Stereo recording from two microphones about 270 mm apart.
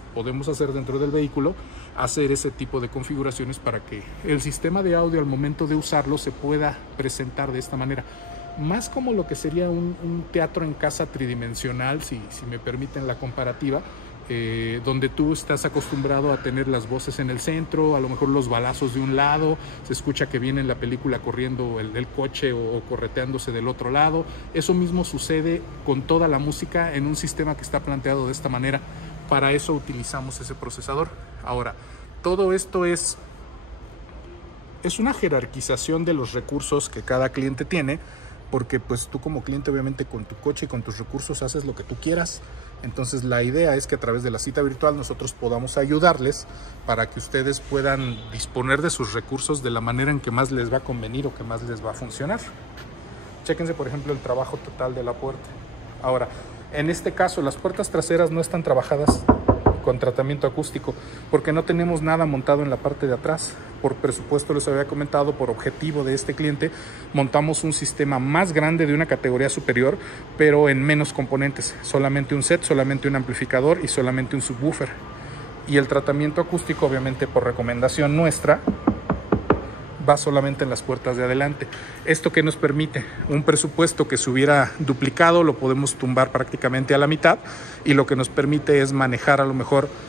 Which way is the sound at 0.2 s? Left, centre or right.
Left.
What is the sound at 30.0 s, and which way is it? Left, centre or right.
Speech, centre.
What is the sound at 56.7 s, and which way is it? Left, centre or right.
A man's voice, centre.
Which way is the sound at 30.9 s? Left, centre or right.
Centre.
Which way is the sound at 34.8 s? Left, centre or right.
Left.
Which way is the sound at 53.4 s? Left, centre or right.
Centre.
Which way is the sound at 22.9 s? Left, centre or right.
Left.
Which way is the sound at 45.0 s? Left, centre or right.
Centre.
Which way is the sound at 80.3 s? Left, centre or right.
Centre.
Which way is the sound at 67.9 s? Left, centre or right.
Centre.